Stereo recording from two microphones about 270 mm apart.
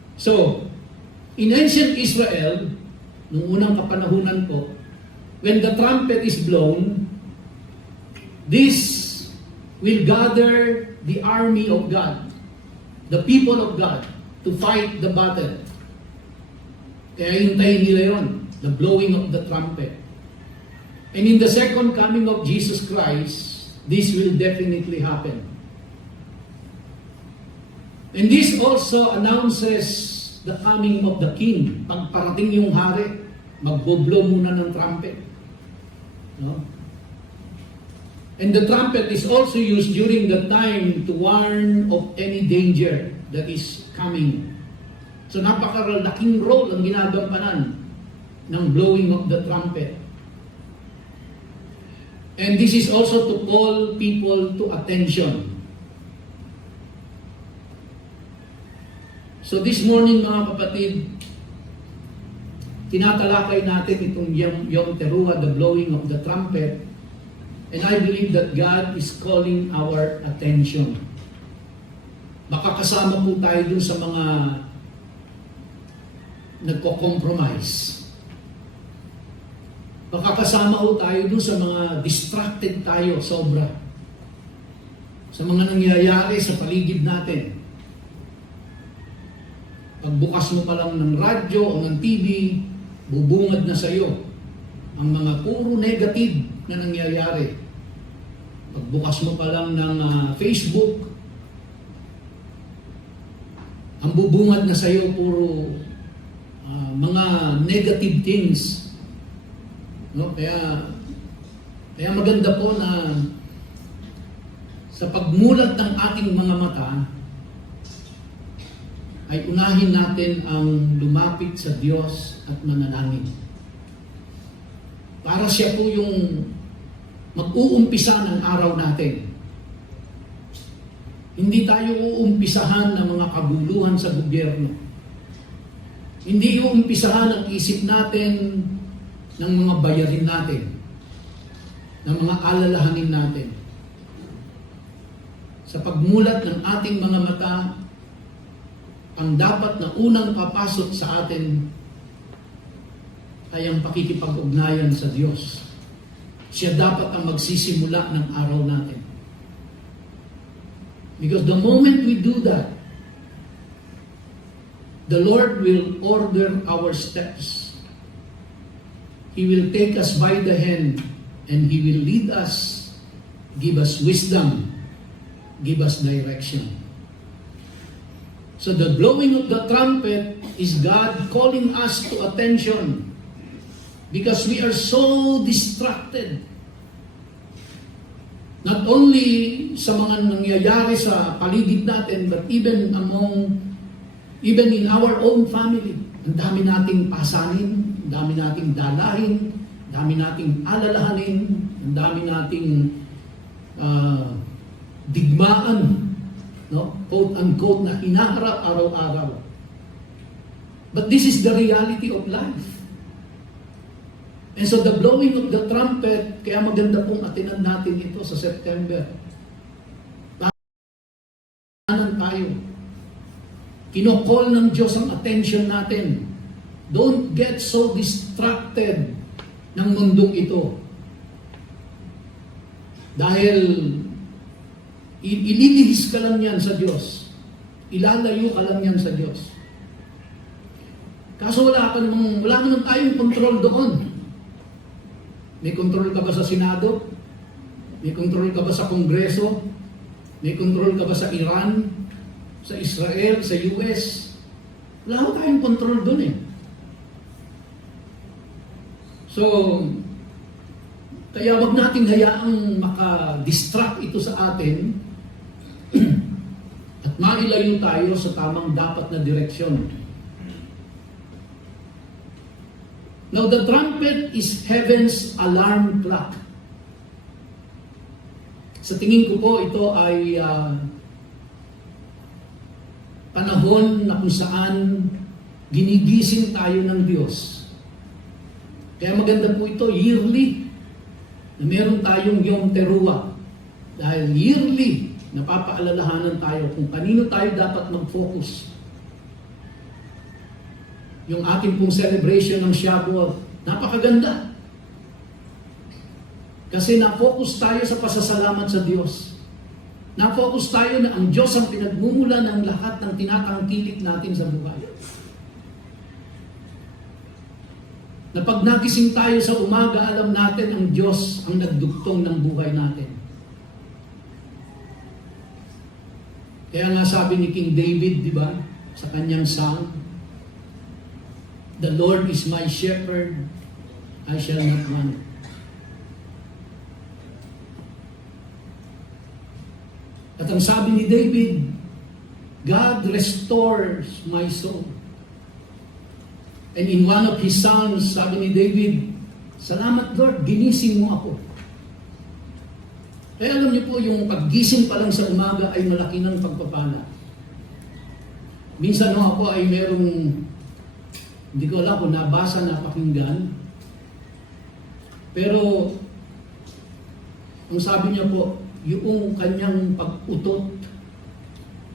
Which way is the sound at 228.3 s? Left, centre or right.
Right.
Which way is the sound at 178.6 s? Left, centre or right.
Right.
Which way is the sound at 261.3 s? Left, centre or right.
Right.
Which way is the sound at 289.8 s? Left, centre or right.
Right.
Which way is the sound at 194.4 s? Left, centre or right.
Right.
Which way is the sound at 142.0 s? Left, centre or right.
Right.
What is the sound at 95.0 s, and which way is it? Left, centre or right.
A man's voice, right.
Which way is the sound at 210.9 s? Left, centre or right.
Right.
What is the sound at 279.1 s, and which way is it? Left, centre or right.
A man's voice, right.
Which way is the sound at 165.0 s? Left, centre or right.
Right.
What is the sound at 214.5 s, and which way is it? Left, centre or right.
Speech, right.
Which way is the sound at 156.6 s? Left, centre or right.
Right.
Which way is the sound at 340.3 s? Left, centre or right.
Right.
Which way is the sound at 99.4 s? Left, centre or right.
Right.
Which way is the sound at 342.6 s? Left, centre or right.
Right.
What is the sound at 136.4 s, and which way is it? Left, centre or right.
Speech, right.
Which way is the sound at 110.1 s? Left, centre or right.
Right.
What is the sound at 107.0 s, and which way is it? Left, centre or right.
A man's voice, right.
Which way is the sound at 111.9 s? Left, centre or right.
Right.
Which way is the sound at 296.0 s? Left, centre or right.
Right.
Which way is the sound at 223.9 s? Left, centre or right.
Right.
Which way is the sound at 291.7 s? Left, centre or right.
Right.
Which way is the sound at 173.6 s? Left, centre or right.
Right.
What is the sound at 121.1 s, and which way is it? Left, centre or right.
Speech, right.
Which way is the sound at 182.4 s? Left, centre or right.
Right.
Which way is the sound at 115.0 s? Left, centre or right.
Right.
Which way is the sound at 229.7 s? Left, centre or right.
Right.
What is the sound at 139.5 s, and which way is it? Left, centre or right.
A man's voice, right.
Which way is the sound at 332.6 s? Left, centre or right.
Right.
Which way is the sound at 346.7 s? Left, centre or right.
Right.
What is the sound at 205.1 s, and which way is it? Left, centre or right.
A man's voice, right.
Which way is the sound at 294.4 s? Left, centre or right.
Right.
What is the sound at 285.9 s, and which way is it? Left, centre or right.
A man's voice, right.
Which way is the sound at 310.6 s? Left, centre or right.
Right.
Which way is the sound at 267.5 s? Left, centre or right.
Right.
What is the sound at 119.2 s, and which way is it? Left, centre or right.
Speech, right.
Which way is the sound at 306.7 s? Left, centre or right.
Right.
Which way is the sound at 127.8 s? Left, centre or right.
Right.